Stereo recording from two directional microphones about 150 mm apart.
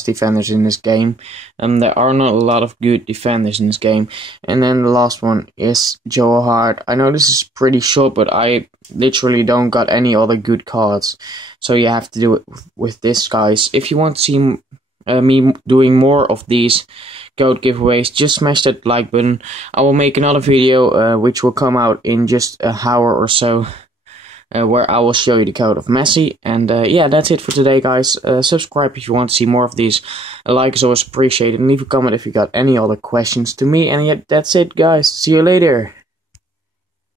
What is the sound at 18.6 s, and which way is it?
Speech, 35° right (ahead or behind).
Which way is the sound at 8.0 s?
40° right (ahead or behind).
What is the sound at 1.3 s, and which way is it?
Speech, 45° right (ahead or behind).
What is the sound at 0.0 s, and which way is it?
Speech, 20° right (ahead or behind).